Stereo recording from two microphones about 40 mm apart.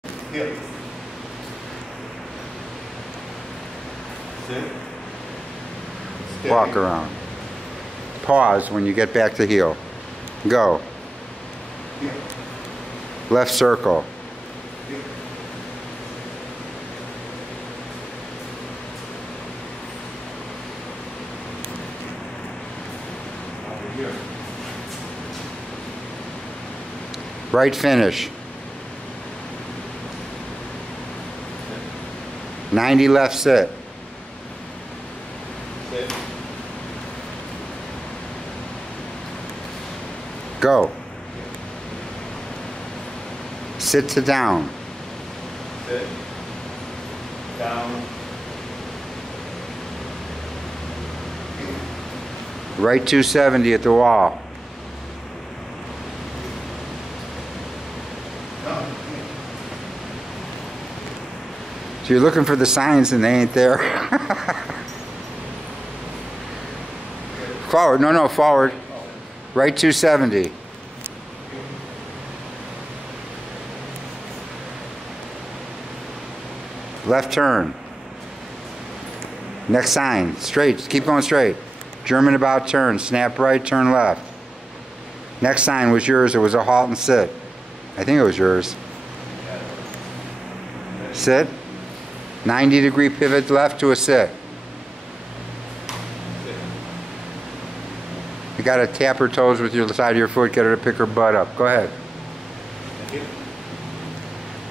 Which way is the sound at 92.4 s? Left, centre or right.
Right.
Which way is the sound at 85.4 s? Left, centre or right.
Right.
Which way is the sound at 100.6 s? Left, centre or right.
Centre.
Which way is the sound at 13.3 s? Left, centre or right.
Centre.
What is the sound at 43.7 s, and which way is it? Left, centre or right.
Speech, centre.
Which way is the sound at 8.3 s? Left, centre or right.
Right.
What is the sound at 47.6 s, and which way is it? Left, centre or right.
Speech, centre.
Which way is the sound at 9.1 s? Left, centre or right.
Centre.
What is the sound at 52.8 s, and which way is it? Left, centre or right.
Speech, centre.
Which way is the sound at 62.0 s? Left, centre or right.
Centre.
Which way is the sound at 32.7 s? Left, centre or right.
Centre.